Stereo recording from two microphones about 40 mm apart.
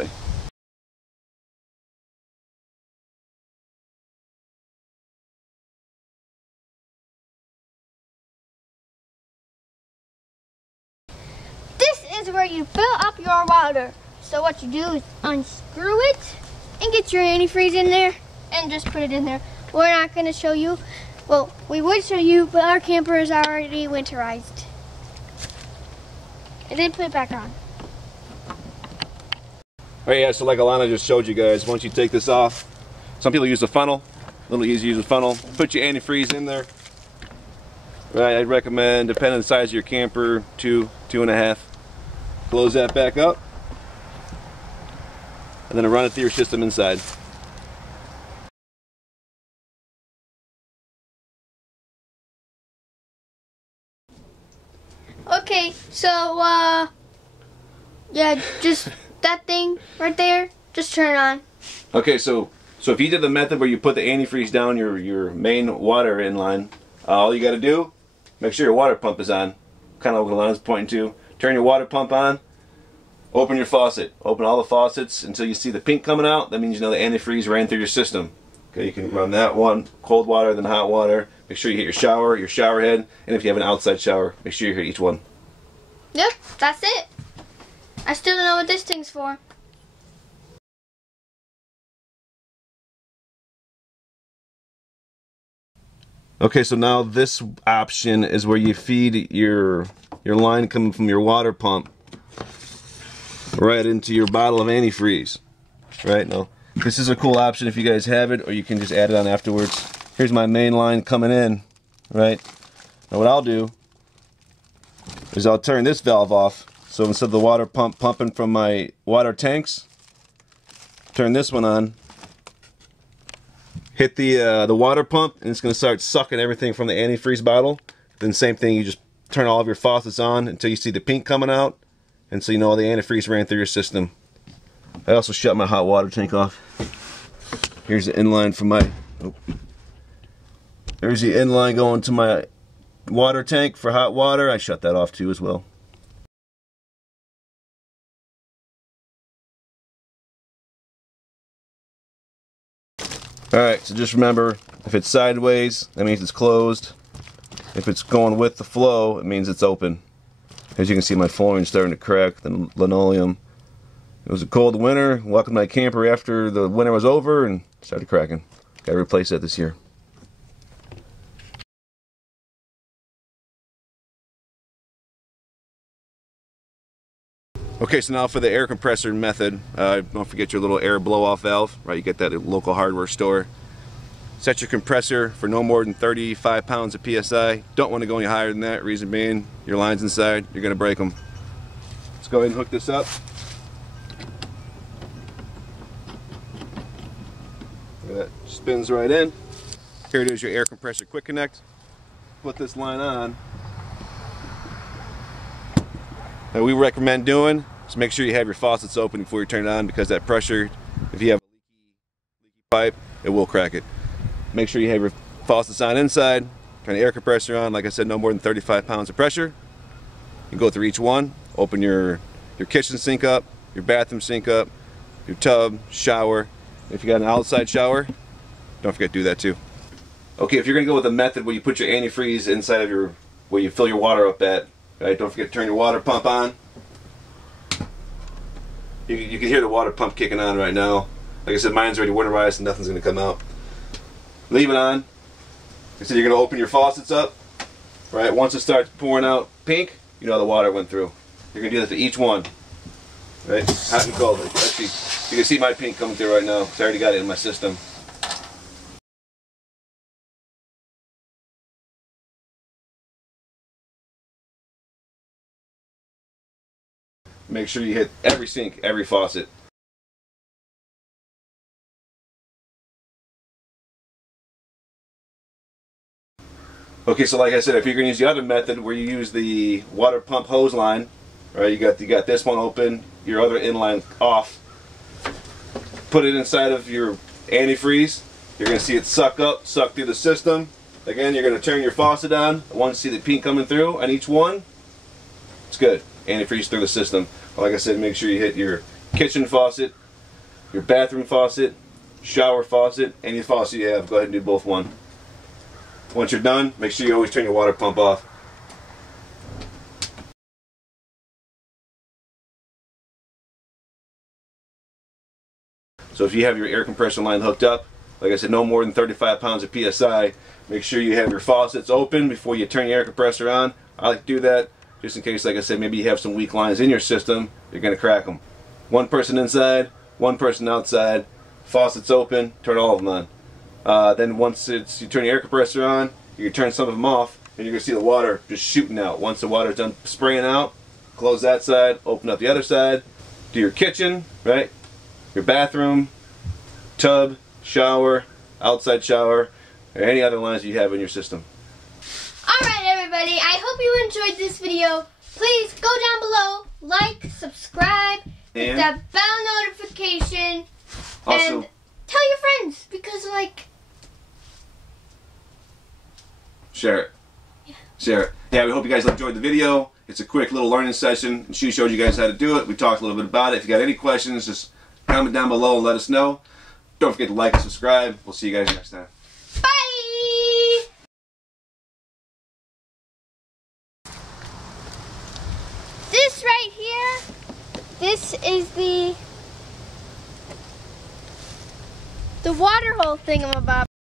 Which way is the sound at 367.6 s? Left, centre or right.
Centre.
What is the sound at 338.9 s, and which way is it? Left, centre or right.
Speech, centre.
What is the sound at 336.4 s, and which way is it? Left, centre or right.
Speech, centre.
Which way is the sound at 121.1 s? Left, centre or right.
Centre.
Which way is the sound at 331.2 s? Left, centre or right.
Centre.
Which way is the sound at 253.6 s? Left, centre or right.
Centre.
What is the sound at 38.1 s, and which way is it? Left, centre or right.
Speech, right.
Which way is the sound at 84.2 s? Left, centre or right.
Centre.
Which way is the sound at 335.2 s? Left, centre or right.
Centre.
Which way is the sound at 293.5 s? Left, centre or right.
Centre.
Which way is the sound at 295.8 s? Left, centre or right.
Centre.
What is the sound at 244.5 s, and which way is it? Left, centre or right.
Speech, centre.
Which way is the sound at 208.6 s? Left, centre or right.
Centre.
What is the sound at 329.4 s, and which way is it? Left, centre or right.
Speech, right.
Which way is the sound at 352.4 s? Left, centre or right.
Centre.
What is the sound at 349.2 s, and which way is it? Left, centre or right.
Speech, centre.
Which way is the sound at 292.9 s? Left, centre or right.
Right.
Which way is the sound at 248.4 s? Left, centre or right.
Right.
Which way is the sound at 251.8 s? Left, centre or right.
Right.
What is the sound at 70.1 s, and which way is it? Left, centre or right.
Speech, centre.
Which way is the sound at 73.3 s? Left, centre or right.
Centre.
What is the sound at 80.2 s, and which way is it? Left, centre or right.
Speech, centre.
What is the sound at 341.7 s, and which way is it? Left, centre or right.
Speech, right.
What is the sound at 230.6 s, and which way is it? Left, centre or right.
Speech, centre.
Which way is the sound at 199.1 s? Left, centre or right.
Right.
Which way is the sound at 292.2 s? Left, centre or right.
Right.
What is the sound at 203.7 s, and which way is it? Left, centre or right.
Vehicle, left.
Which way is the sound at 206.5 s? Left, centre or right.
Centre.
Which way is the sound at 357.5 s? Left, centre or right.
Right.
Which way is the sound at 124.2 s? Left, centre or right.
Centre.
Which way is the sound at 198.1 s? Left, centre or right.
Centre.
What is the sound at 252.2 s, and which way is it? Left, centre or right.
Speech, centre.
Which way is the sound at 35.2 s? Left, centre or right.
Centre.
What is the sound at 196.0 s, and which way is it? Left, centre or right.
Printer, centre.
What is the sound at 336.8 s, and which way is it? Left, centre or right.
Speech, centre.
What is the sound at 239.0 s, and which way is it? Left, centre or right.
Speech, centre.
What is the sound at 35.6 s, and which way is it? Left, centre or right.
Speech, right.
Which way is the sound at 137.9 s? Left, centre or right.
Centre.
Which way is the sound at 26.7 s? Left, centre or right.
Centre.